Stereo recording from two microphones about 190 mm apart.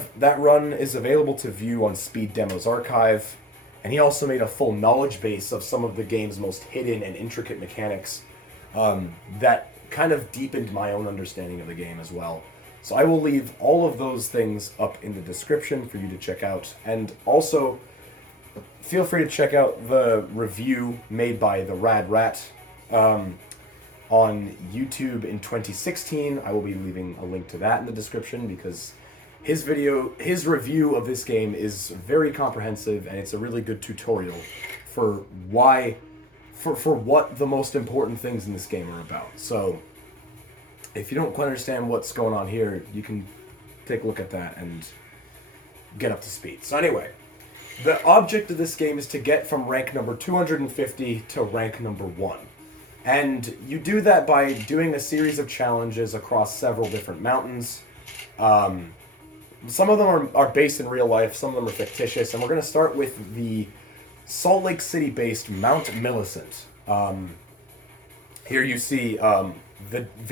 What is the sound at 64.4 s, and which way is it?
Speech, 45° left (ahead or behind).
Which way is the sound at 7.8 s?
45° left (ahead or behind).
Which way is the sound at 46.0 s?
50° left (ahead or behind).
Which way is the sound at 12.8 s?
45° left (ahead or behind).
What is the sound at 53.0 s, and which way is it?
Speech, 50° left (ahead or behind).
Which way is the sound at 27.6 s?
45° left (ahead or behind).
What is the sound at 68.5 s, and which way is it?
Speech, 45° left (ahead or behind).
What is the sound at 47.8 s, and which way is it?
Speech, 50° left (ahead or behind).